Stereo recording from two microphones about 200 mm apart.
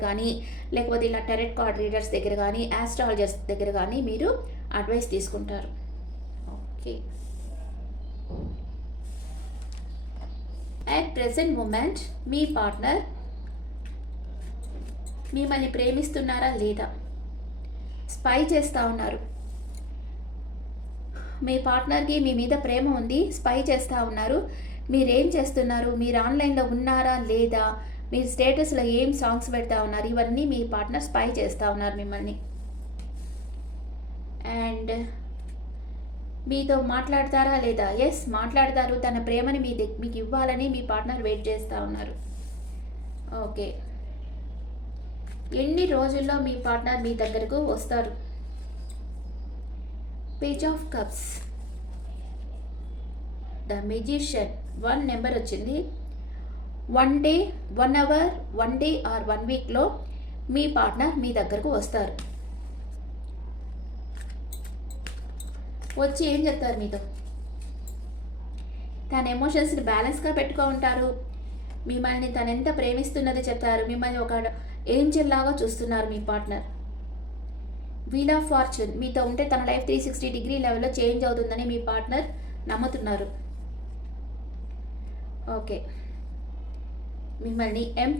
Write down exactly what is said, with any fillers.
కానీ లేకపోతే ఇలా టారెట్ కార్డ్ రీడర్స్ దగ్గర కానీ ఆస్ట్రాలజర్స్ దగ్గర కానీ మీరు అడ్వైస్ తీసుకుంటారు. Okay, at present moment me partner మిమ్మల్ని ప్రేమిస్తున్నారా లేదా స్పై చేస్తూ ఉన్నారు. మీ పార్ట్నర్కి మీ మీద ప్రేమ ఉంది, స్పై చేస్తూ ఉన్నారు. మీరేం చేస్తున్నారు, మీరు ఆన్లైన్లో ఉన్నారా లేదా, మీరు స్టేటస్లో ఏం సాంగ్స్ పెడతా ఉన్నారు, ఇవన్నీ మీ పార్ట్నర్ స్పై చేస్తూ ఉన్నారు మిమ్మల్ని. అండ్ మీతో మాట్లాడతారా లేదా, ఎస్ మాట్లాడతారు. తన ప్రేమని మీ మీకు ఇవ్వాలని మీ పార్ట్నర్ వెయిట్ చేస్తూ ఉన్నారు. ఓకే, ఎన్ని రోజుల్లో మీ పార్ట్నర్ మీ దగ్గరకు వస్తారు. Page of cups, the magician, one number వచ్చింది. One day, one hour, one day or one వీక్లో మీ పార్ట్నర్ మీ దగ్గరకు వస్తారు. వచ్చి ఏం చెప్తారు మీతో, తన ఎమోషన్స్ని బ్యాలెన్స్గా పెట్టుకో ఉంటారు. మిమ్మల్ని తను ఎంత ప్రేమిస్తున్నది చెప్తారు. మిమ్మల్ని ఒక ఏంజెల్ లాగా చూస్తున్నారు మీ పార్ట్నర్. వీల్ ఆఫ్ ఫార్చ్యూన్, మీతో ఉంటే తన లైఫ్ త్రీ సిక్స్టీ డిగ్రీ లెవెల్లో చేంజ్ అవుతుందని మీ పార్ట్నర్ నమ్ముతున్నారు. ఓకే, మిమ్మల్ని ఎం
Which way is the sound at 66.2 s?
50° left (ahead or behind).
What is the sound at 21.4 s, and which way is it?
A woman's voice, 50° left (ahead or behind).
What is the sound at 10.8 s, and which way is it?
A woman's voice, 50° left (ahead or behind).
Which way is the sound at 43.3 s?
55° left (ahead or behind).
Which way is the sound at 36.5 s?
50° left (ahead or behind).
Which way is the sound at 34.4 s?
55° left (ahead or behind).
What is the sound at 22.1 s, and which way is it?
A woman's voice, 50° left (ahead or behind).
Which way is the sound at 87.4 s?
50° left (ahead or behind).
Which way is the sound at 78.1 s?
50° left (ahead or behind).